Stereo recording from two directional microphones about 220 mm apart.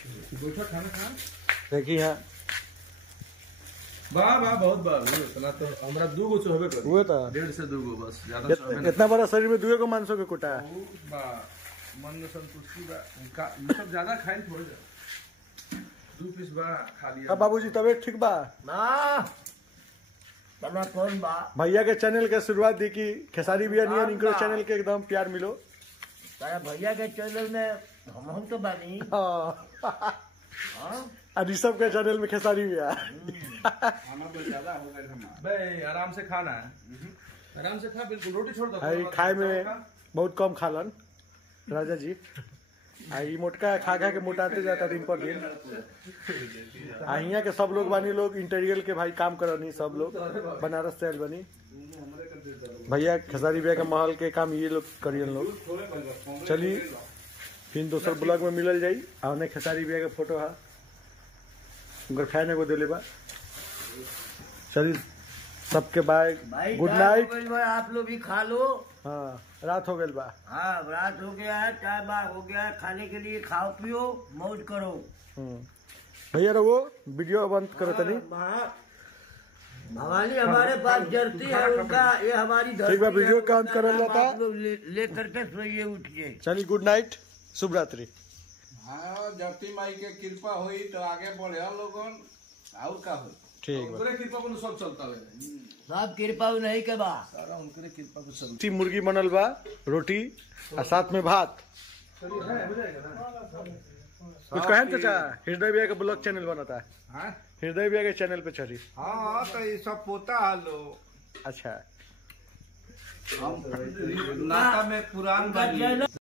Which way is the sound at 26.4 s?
15° right (ahead or behind).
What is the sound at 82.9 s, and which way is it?
A man's voice, 20° right (ahead or behind).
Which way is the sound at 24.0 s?
15° right (ahead or behind).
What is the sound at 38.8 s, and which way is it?
A man's voice, 10° right (ahead or behind).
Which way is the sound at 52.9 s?
Centre (ahead or behind).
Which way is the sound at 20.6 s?
15° right (ahead or behind).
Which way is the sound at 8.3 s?
15° right (ahead or behind).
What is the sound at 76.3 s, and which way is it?
A man's voice, 25° right (ahead or behind).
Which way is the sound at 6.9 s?
30° right (ahead or behind).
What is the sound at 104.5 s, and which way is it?
A man's voice, 10° right (ahead or behind).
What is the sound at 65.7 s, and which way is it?
Speech, 10° right (ahead or behind).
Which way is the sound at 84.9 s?
5° right (ahead or behind).